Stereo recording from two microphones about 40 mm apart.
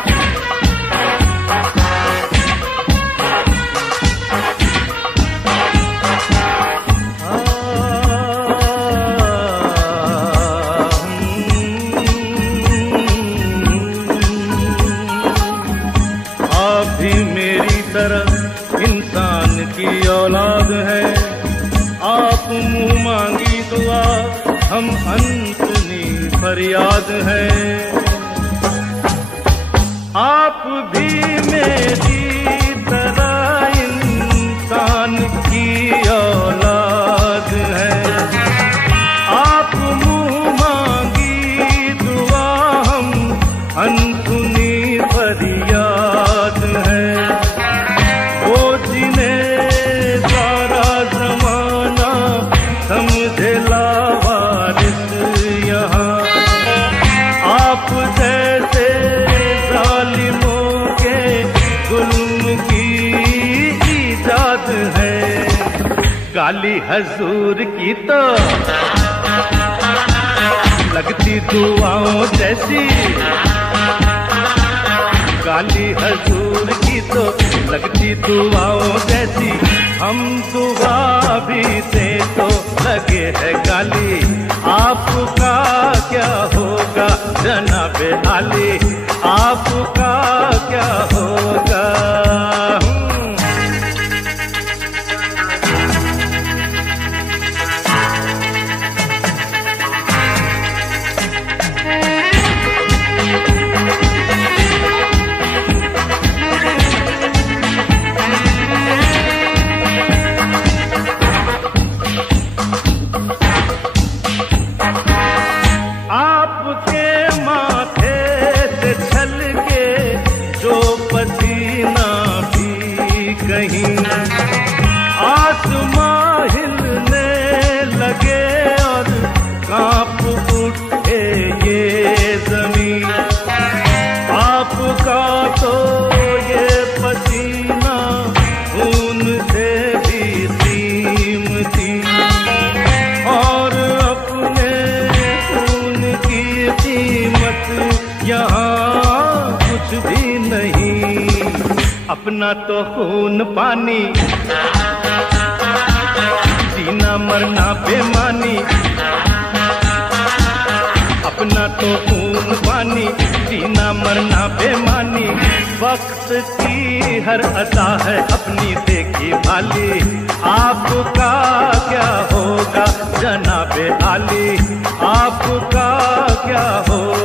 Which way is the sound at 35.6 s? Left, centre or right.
Centre.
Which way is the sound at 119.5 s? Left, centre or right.
Right.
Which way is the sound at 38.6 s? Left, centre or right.
Right.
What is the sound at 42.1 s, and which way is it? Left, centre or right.
Music, centre.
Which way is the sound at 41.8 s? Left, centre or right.
Right.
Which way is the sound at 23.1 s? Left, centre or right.
Centre.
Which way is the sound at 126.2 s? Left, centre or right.
Right.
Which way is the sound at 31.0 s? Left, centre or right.
Right.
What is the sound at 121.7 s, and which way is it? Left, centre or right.
Music, centre.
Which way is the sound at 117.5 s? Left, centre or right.
Centre.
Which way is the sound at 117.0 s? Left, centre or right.
Right.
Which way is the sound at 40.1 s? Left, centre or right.
Right.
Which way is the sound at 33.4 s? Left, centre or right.
Right.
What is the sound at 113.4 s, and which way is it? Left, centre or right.
Music, right.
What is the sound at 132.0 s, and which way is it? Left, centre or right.
Music, centre.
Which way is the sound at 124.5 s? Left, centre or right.
Right.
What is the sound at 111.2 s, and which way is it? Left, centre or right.
Music, right.